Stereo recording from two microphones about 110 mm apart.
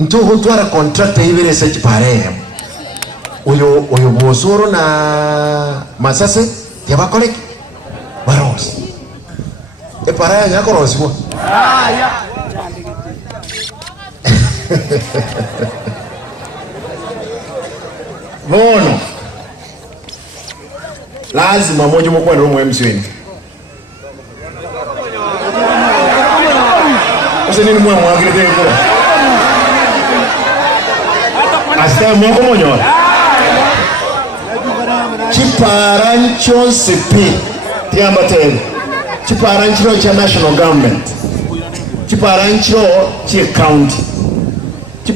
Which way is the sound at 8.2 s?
40° right (ahead or behind).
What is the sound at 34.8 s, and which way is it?
A man's voice, 35° right (ahead or behind).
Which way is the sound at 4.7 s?
35° right (ahead or behind).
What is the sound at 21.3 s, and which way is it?
A man's voice, 35° right (ahead or behind).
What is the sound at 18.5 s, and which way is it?
A man's voice, 40° right (ahead or behind).